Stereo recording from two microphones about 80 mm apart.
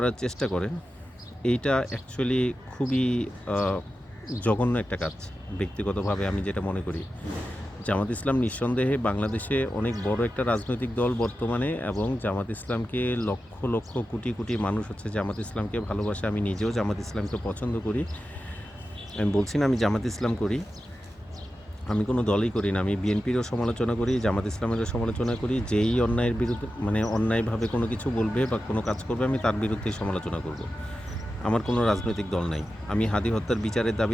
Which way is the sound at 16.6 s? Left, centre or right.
Centre.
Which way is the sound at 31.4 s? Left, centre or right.
Centre.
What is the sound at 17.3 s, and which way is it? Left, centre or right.
Speech, centre.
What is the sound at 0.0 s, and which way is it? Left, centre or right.
Speech, centre.